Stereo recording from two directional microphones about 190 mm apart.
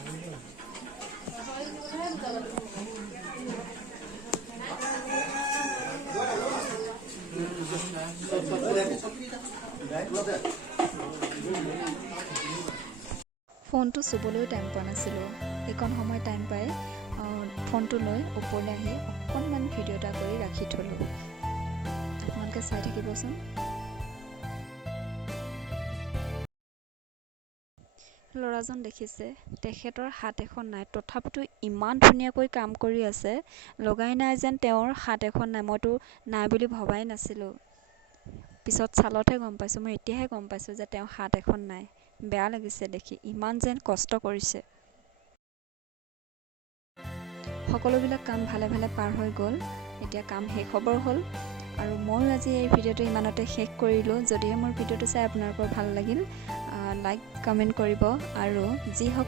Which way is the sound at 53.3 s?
60° right (ahead or behind).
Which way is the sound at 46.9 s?
Centre (ahead or behind).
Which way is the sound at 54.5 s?
Centre (ahead or behind).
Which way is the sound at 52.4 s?
55° right (ahead or behind).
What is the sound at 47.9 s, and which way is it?
Speech, centre (ahead or behind).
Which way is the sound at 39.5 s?
55° right (ahead or behind).